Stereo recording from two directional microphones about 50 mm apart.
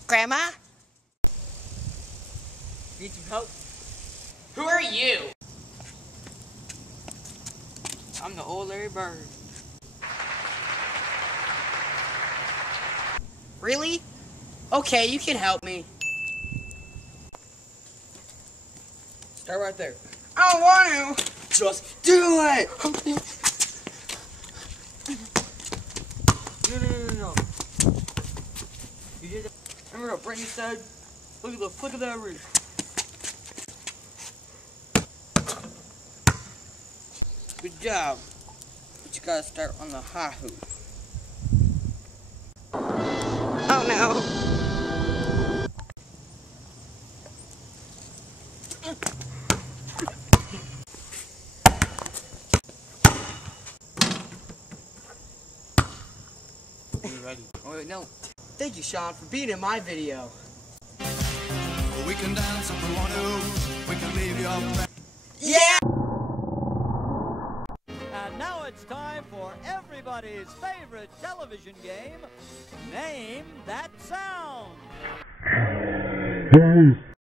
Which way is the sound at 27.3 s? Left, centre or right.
Centre.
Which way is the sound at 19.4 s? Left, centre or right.
Centre.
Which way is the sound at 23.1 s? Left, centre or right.
Centre.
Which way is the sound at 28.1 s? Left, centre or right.
Centre.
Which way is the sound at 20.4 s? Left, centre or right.
Right.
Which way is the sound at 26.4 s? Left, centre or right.
Right.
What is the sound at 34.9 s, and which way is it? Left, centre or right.
Chop, left.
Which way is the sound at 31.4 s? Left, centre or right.
Centre.